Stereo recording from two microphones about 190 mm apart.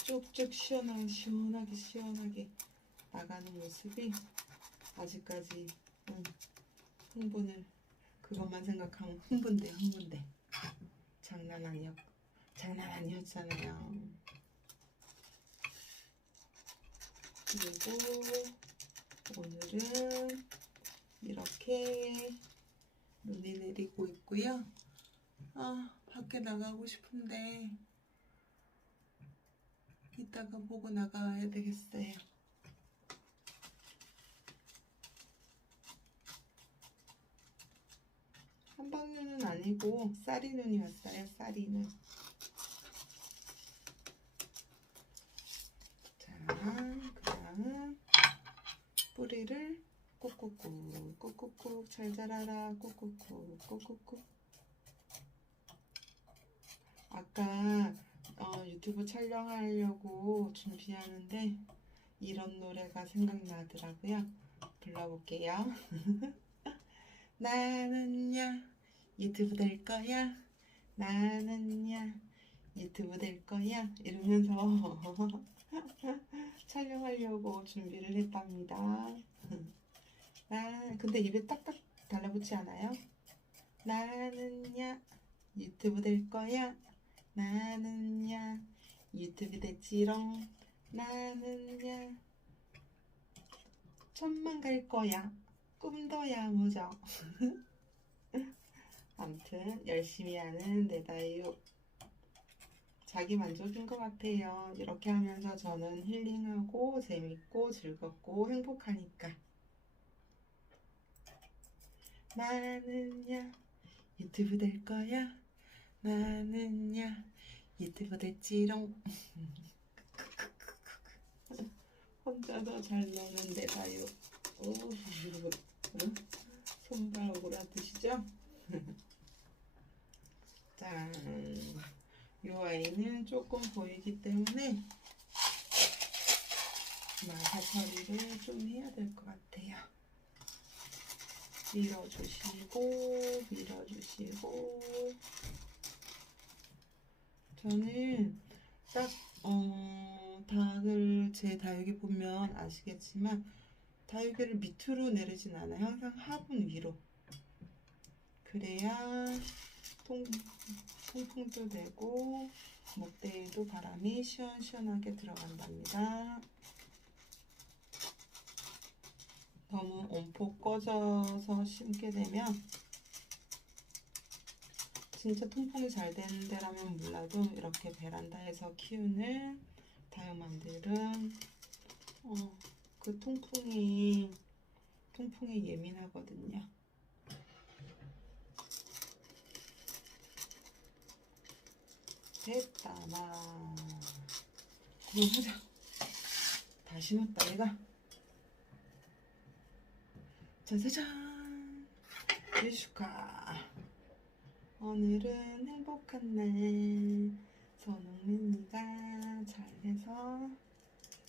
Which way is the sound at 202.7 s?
40° right (ahead or behind).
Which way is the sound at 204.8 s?
35° right (ahead or behind).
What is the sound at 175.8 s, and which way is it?
Speech, 35° right (ahead or behind).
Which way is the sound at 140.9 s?
Centre (ahead or behind).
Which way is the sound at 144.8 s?
Centre (ahead or behind).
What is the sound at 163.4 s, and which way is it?
Speech, 35° right (ahead or behind).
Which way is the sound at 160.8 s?
Centre (ahead or behind).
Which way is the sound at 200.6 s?
45° right (ahead or behind).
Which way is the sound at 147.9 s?
40° right (ahead or behind).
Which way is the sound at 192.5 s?
Centre (ahead or behind).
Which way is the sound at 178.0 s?
40° right (ahead or behind).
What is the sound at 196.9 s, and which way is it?
Speech, 40° right (ahead or behind).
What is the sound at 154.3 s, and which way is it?
Speech, 45° right (ahead or behind).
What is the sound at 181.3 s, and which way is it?
Rodents, centre (ahead or behind).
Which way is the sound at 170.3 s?
35° right (ahead or behind).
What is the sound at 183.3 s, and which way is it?
Speech, centre (ahead or behind).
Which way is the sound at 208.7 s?
35° right (ahead or behind).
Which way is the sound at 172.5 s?
Centre (ahead or behind).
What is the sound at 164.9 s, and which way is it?
Speech, 35° right (ahead or behind).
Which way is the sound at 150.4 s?
40° right (ahead or behind).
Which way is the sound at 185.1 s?
35° right (ahead or behind).